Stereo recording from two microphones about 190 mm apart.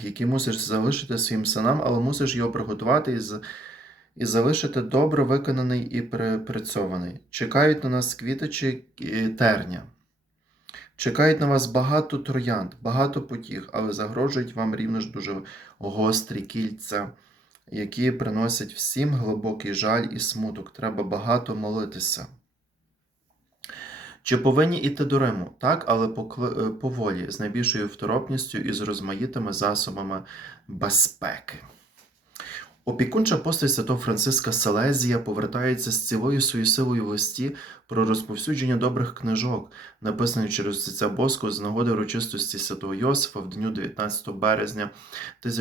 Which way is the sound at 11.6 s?
5° left (ahead or behind).